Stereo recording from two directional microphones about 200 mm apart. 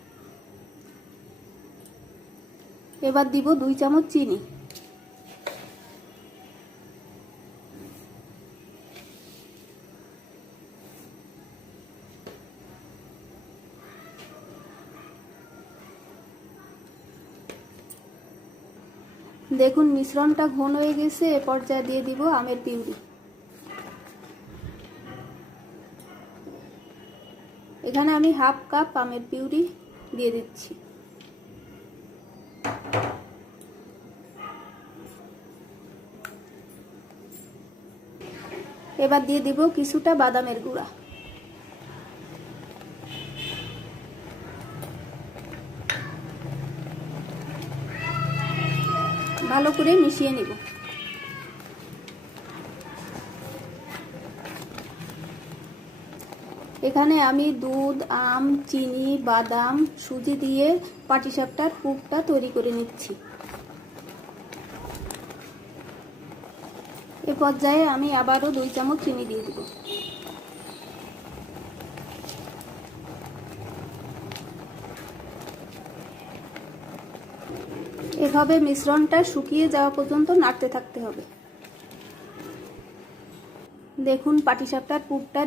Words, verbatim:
এবার দিব দুই চামচ চিনি। দেখুন মিশ্রণটা ঘন হয়ে গেছে, এ পর্যায়ে দিয়ে দিব আমের পিউরি। এখানে আমি হাফ কাপ আমের পিউরি দিয়ে দিচ্ছি। এবার দিয়ে দিব কিছুটা বাদামের গুঁড়া। ভালো করে মিশিয়ে নিব। এখানে আমি দুধ, আম, চিনি, বাদাম, সুজি দিয়ে পাটিসাপটার পুরটা তৈরি করে নিচ্ছি। এ পর্যায়ে আমি আবারও দুই চামচ চিনি দিয়ে দেব। এভাবে মিশ্রণটা শুকিয়ে যাওয়া পর্যন্ত নাড়তে থাকতে হবে। দেখুন পাটিসাপটার পুরটা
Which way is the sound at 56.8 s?
20° right (ahead or behind).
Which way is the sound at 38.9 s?
15° right (ahead or behind).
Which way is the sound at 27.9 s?
15° right (ahead or behind).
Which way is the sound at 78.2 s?
15° right (ahead or behind).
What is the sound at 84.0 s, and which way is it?
A woman's voice, 15° right (ahead or behind).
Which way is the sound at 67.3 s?
15° right (ahead or behind).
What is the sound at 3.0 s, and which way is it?
A woman's voice, 20° right (ahead or behind).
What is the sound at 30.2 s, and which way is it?
A woman's voice, 20° right (ahead or behind).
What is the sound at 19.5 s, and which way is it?
A woman's voice, 15° right (ahead or behind).